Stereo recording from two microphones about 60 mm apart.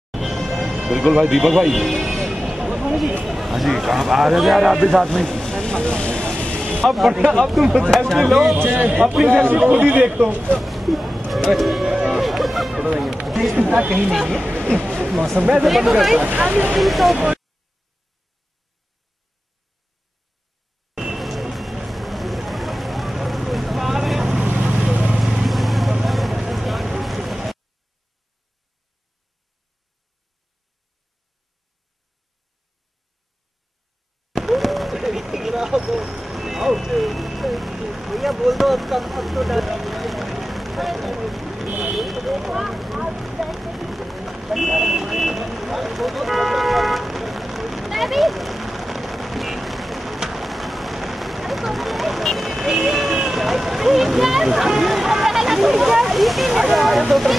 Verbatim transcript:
बिल्कुल भाई। दीपक भाई, हाँ जी, कहाँ आ रहे थे यार आप भी साथ में? अब अब तुम सेल्फी लो, अपनी सेल्फी खुद ही देख दो। कहीं नहीं है मौसम में भैया बोल दो अब कब अब तो डर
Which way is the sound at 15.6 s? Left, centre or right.
Centre.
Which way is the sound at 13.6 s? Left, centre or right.
Right.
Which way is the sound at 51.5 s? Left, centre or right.
Centre.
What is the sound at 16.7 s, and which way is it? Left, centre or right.
A man's voice, centre.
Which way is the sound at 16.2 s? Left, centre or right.
Right.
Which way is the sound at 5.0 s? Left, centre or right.
Centre.